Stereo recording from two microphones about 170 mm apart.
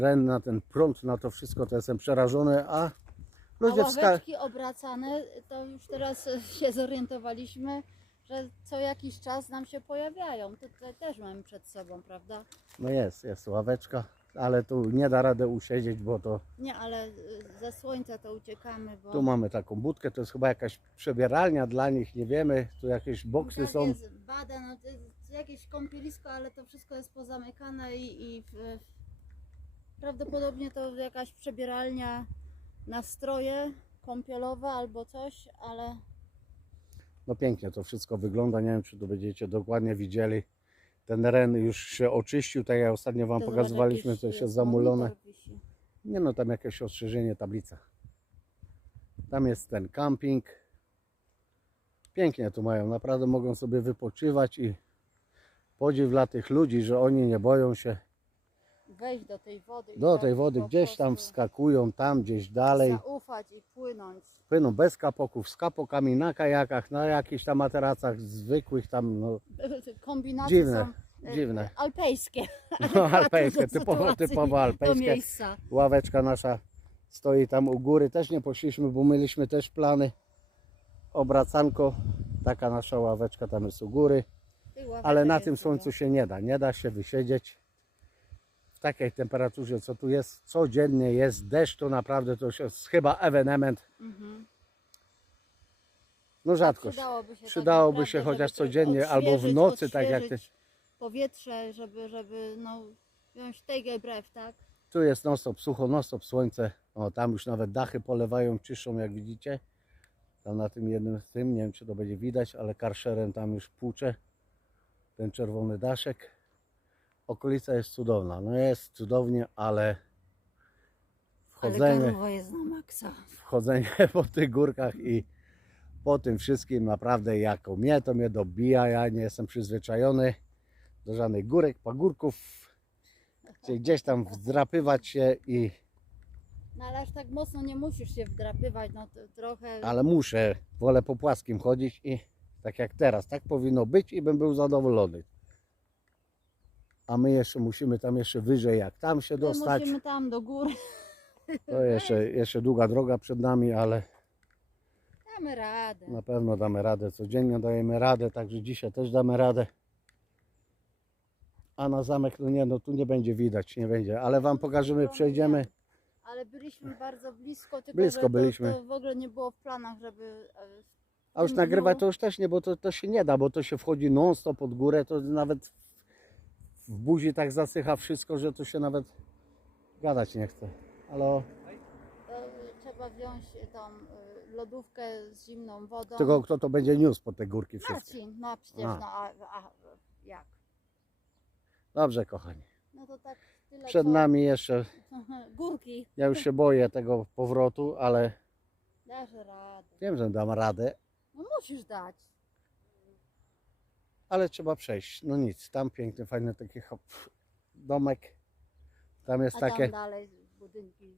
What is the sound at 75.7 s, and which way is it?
Speech, 15° right (ahead or behind).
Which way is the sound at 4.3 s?
25° left (ahead or behind).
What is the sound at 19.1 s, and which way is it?
Speech, centre (ahead or behind).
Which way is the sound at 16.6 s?
40° left (ahead or behind).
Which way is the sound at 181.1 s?
35° right (ahead or behind).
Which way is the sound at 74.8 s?
50° left (ahead or behind).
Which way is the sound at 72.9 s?
10° right (ahead or behind).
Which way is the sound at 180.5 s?
55° right (ahead or behind).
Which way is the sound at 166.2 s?
10° left (ahead or behind).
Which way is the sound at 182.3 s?
30° left (ahead or behind).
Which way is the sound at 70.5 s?
20° right (ahead or behind).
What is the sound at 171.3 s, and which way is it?
Speech, 20° right (ahead or behind).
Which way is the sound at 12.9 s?
15° right (ahead or behind).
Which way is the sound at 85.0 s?
10° right (ahead or behind).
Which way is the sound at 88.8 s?
10° right (ahead or behind).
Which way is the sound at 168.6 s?
40° left (ahead or behind).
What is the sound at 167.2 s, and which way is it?
Speech, 15° left (ahead or behind).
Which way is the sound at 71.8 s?
30° left (ahead or behind).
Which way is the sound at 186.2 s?
25° right (ahead or behind).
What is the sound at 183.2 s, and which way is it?
Speech, 25° left (ahead or behind).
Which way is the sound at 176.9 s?
10° right (ahead or behind).